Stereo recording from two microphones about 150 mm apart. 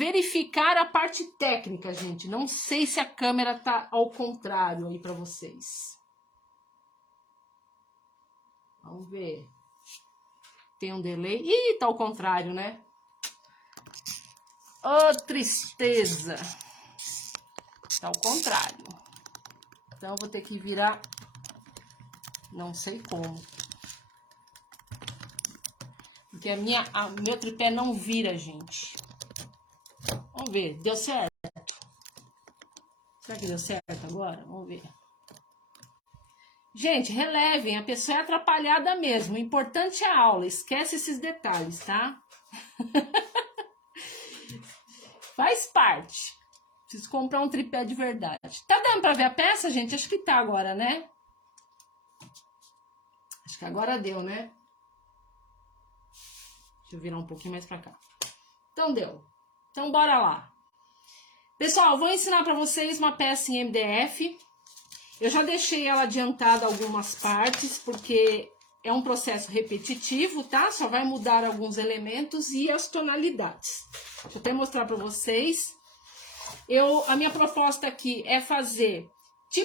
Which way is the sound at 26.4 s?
30° left (ahead or behind).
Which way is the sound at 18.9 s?
25° right (ahead or behind).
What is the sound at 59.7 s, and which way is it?
A woman's voice, 60° left (ahead or behind).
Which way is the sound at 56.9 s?
65° left (ahead or behind).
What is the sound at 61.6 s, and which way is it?
A woman's voice, 60° left (ahead or behind).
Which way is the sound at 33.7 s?
55° left (ahead or behind).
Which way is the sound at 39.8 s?
60° left (ahead or behind).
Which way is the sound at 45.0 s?
60° left (ahead or behind).